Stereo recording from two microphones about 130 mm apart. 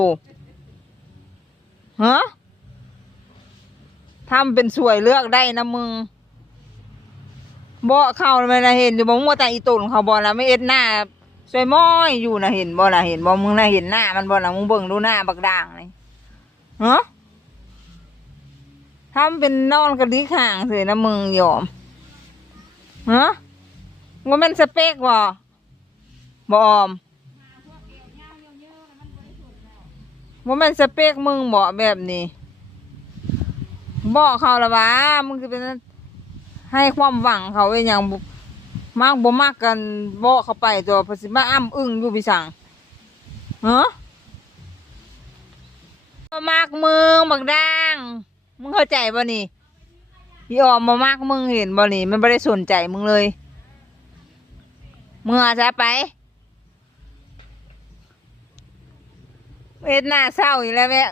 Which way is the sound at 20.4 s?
20° left (ahead or behind).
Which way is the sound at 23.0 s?
20° left (ahead or behind).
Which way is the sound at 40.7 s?
20° left (ahead or behind).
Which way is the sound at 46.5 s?
5° left (ahead or behind).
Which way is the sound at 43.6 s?
25° left (ahead or behind).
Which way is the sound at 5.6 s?
Centre (ahead or behind).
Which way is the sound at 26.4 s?
10° left (ahead or behind).